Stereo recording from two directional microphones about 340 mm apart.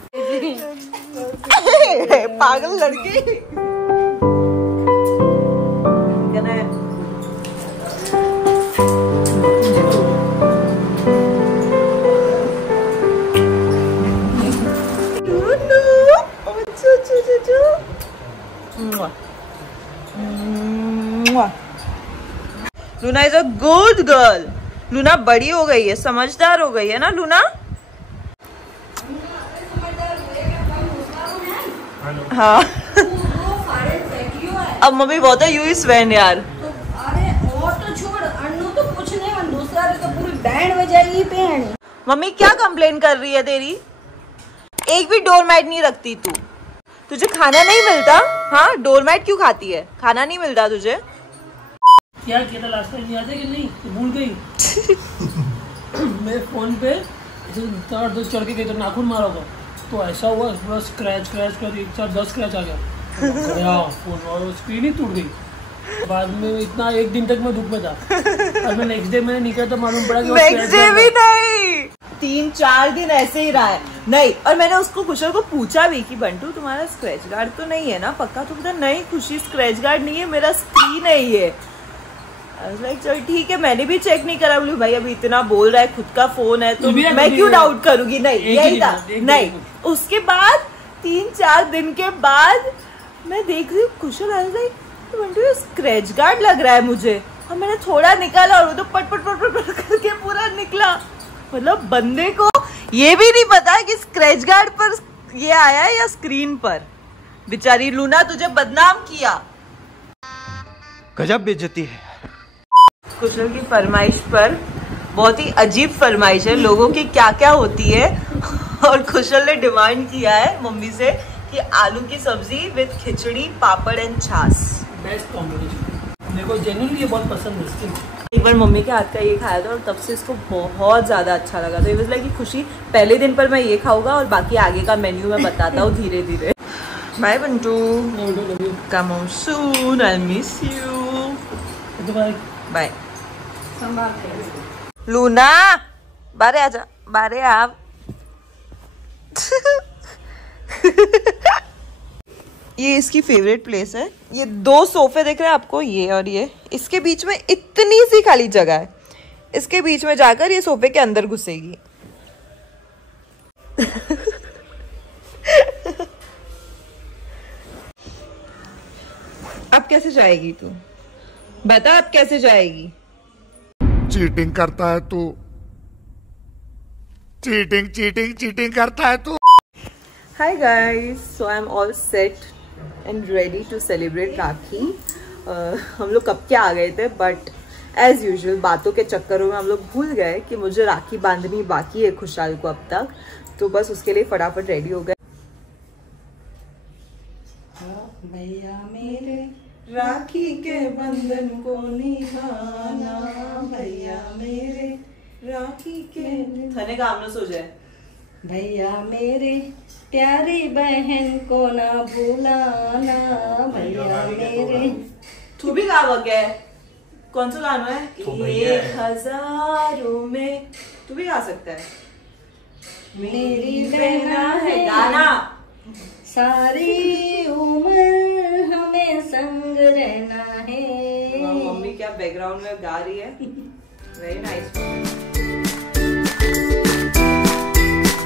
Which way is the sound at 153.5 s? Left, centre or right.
Centre.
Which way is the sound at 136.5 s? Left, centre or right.
Centre.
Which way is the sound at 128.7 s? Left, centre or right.
Centre.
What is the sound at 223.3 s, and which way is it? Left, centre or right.
Female singing, left.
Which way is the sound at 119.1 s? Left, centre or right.
Centre.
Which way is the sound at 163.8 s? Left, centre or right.
Centre.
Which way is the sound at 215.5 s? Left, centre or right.
Centre.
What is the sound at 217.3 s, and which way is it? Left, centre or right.
A woman's voice, centre.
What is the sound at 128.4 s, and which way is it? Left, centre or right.
Speech, right.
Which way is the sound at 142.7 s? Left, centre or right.
Centre.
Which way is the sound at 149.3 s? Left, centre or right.
Centre.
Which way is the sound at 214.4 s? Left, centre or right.
Left.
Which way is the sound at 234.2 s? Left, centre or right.
Centre.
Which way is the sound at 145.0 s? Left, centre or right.
Centre.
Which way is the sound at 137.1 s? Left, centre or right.
Centre.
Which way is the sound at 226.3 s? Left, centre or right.
Left.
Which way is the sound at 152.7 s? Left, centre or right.
Centre.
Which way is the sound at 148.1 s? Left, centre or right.
Centre.